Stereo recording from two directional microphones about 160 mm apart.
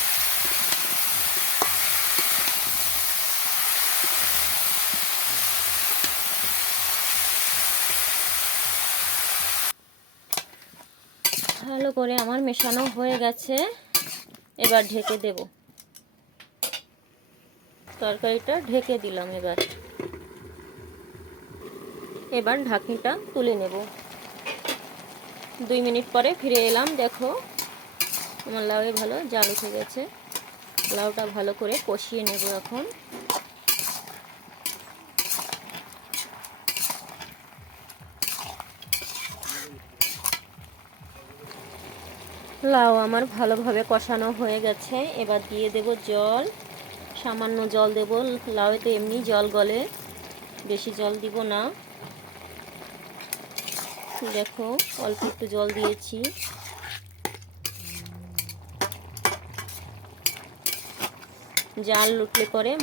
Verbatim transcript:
ভালো করে আমার মেশানো হয়ে গেছে, এবার ঢেকে দেব। তরকারিটা ঢেকে দিলাম। এবার এবার ঢাকনিটা তুলে নেব। দুই মিনিট পরে ফিরে এলাম। দেখো আমার লাউয়ে ভালো জাল উঠে গেছে। লাউটা ভালো করে কষিয়ে নেব এখন। লাউ আমার ভালোভাবে কষানো হয়ে গেছে। এবার দিয়ে দেব জল, সামান্য জল দেব। লাউয়ে তো এমনি জল গলে, বেশি জল দিব না। দেখো অল্প একটু জল দিয়েছি। জাল উঠলে পরে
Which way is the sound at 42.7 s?
15° right (ahead or behind).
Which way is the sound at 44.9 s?
40° right (ahead or behind).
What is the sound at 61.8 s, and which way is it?
Speech, 30° right (ahead or behind).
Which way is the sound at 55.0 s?
30° right (ahead or behind).